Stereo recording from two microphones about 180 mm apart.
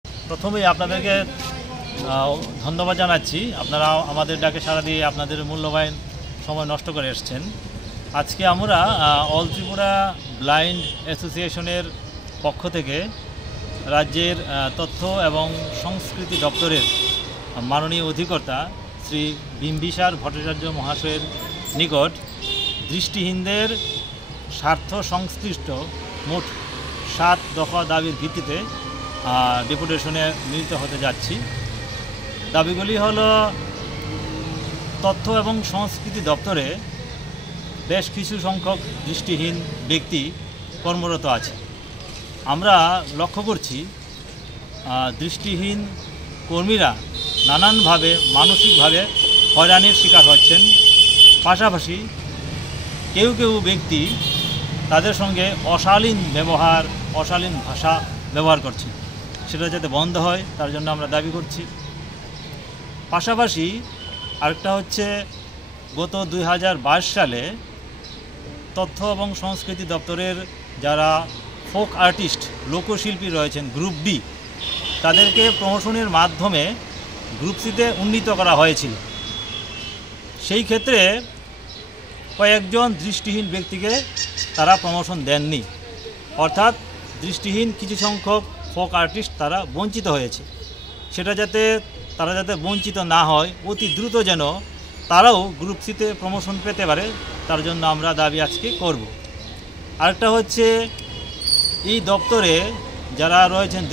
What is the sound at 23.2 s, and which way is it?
Speech, centre (ahead or behind).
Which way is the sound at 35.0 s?
Centre (ahead or behind).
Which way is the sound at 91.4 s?
Centre (ahead or behind).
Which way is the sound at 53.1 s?
Centre (ahead or behind).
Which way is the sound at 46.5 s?
Centre (ahead or behind).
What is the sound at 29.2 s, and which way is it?
Speech, 5° left (ahead or behind).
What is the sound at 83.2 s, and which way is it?
A man's voice, centre (ahead or behind).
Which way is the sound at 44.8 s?
Centre (ahead or behind).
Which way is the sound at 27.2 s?
5° left (ahead or behind).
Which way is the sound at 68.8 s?
Centre (ahead or behind).